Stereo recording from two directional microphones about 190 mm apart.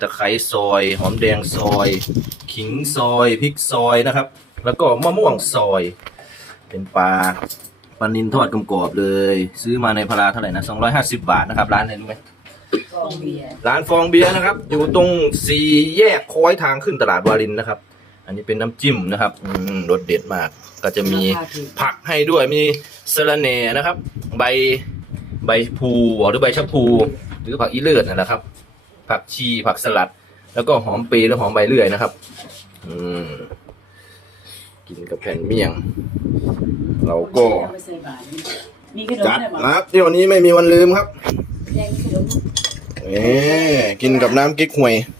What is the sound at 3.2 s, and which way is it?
Speech, 15° left (ahead or behind).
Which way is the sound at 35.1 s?
10° left (ahead or behind).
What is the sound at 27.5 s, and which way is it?
A man's voice, 10° left (ahead or behind).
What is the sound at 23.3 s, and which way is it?
Speech, 5° left (ahead or behind).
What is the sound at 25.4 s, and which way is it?
Speech, 25° left (ahead or behind).